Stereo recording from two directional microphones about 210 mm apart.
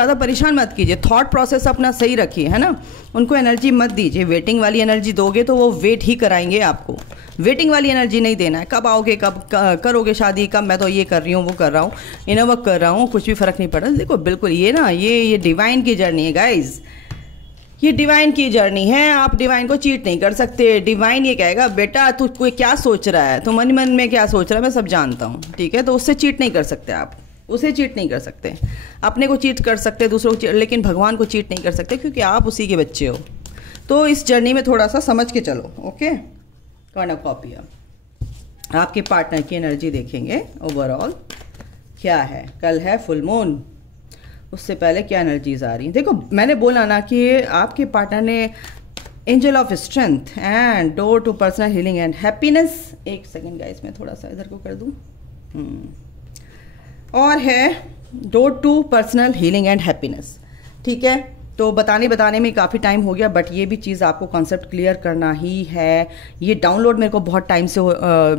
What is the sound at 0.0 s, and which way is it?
A woman's voice, 40° left (ahead or behind).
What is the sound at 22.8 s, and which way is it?
Speech, 40° left (ahead or behind).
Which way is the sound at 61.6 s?
45° left (ahead or behind).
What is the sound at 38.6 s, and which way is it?
Speech, 50° left (ahead or behind).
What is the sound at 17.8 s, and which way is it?
A woman's voice, 40° left (ahead or behind).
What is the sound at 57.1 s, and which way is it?
A woman's voice, 50° left (ahead or behind).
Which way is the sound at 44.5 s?
55° left (ahead or behind).